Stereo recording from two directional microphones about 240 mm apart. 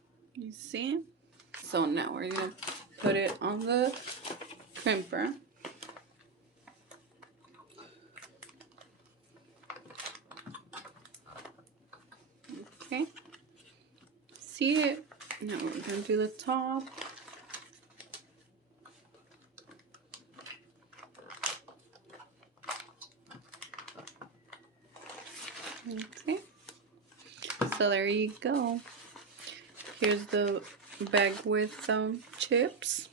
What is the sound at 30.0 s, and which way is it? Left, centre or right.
Speech, right.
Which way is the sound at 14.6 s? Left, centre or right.
Right.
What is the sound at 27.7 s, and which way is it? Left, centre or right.
Speech, right.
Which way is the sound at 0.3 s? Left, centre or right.
Right.